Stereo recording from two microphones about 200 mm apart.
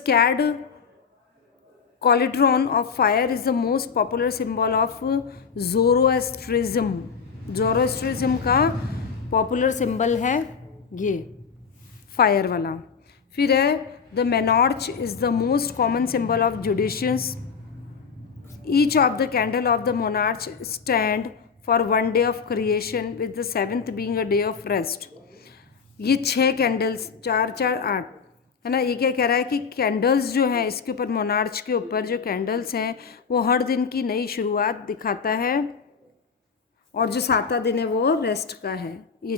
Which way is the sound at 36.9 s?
55° left (ahead or behind).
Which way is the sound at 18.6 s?
50° left (ahead or behind).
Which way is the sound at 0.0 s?
50° left (ahead or behind).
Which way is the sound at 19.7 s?
50° left (ahead or behind).